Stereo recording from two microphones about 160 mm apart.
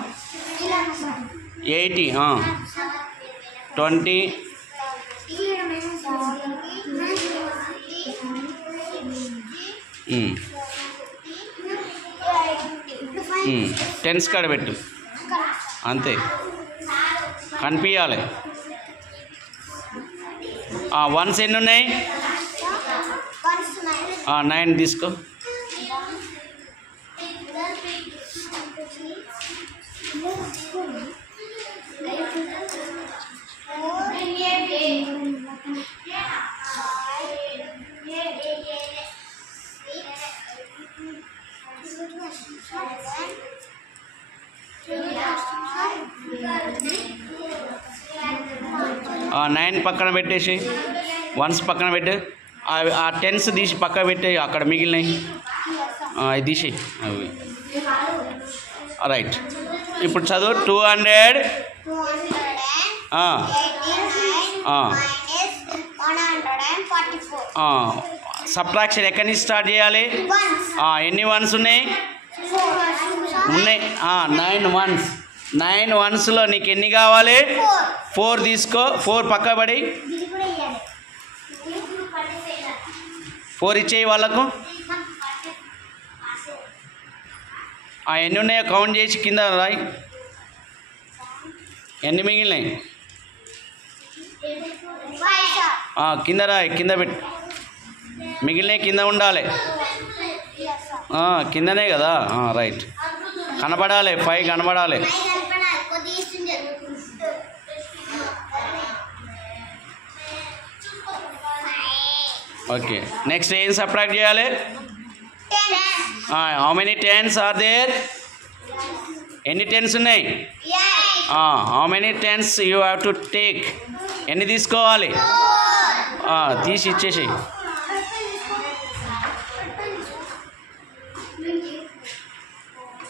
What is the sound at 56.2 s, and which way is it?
A man's voice, 10° left (ahead or behind).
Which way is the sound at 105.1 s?
90° left.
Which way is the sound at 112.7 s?
15° left (ahead or behind).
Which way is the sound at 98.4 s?
20° left (ahead or behind).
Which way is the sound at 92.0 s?
25° left (ahead or behind).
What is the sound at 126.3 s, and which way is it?
A child's voice, 15° left (ahead or behind).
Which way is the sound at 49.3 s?
10° left (ahead or behind).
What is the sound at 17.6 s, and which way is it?
Speech, 10° left (ahead or behind).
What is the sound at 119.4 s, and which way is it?
A child's voice, 20° left (ahead or behind).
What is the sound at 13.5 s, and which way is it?
Speech, 15° left (ahead or behind).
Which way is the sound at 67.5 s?
10° left (ahead or behind).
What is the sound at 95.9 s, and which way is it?
Speech, 20° left (ahead or behind).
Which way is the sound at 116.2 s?
15° left (ahead or behind).